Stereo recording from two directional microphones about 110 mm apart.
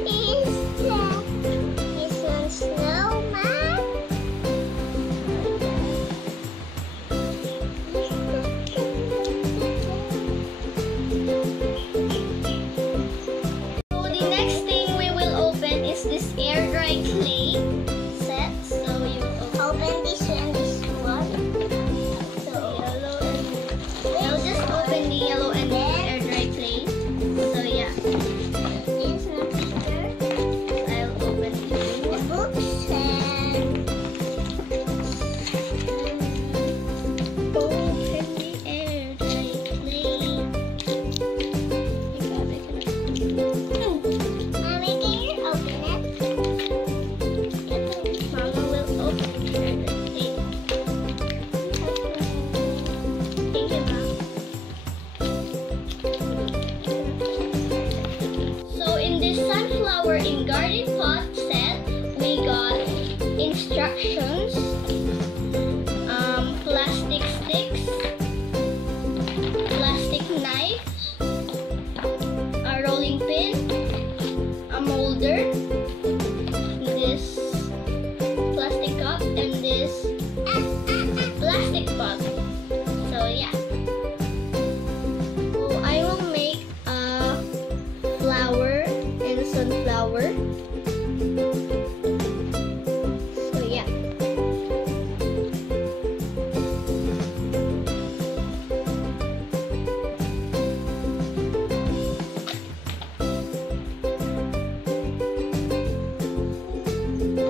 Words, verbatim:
Is that is a snowman? So the next thing we will open is this air dry clay set. So you open this and this one. So yellow and I'll just open the yellow and air dry clay. So yeah. It's not bigger. I'll open the books and open the air dry clay. Mommy, can you open it? Mama will open the air dry clay. Thank you, Mom. So in this sunflower in garden pot set, we got instructions, um, plastic sticks, plastic knives, a rolling pin, a molder, this plastic cup, and this plastic pot. So yeah. So I will make a flower and sunflower. So yeah.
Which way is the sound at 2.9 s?
35° right (ahead or behind).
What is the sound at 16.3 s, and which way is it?
Music, centre (ahead or behind).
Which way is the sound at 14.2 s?
Centre (ahead or behind).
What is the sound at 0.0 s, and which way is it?
Music, 30° right (ahead or behind).